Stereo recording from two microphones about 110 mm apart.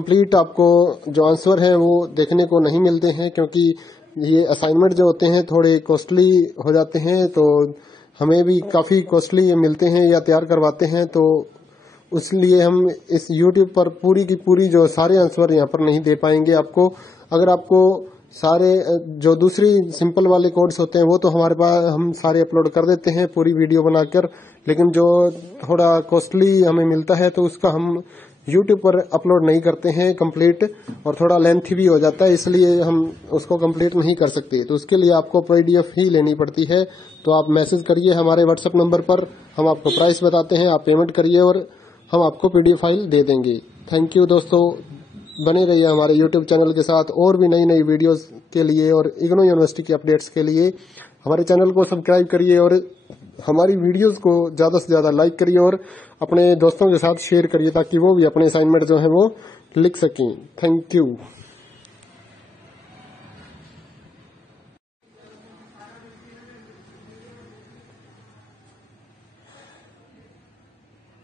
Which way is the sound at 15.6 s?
40° left (ahead or behind).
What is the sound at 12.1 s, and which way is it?
Speech, 30° left (ahead or behind).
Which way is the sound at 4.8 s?
35° left (ahead or behind).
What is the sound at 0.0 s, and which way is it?
Speech, 40° left (ahead or behind).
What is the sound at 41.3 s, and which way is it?
A man's voice, 40° left (ahead or behind).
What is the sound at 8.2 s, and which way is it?
Speech, 40° left (ahead or behind).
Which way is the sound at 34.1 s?
45° left (ahead or behind).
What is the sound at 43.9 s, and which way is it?
A man's voice, 50° left (ahead or behind).